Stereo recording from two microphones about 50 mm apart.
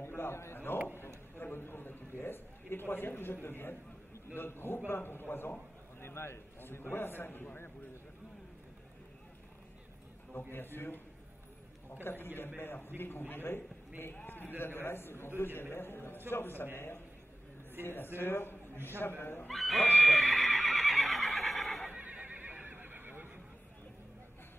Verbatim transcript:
Là, un an, très bonne course d'A T P S. Et troisième, que je devienne, notre groupe un pour trois ans. On est mal. On se courait à cinquième. Donc, bien sûr, en quatrième mère, vous découvrirez, mais ce qui nous intéresse, c'est mon deuxième mère, c'est la sœur de sa mère. C'est la sœur du chameur.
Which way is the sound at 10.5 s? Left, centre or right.
Left.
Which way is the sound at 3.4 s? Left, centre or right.
Left.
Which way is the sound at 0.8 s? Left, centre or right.
Left.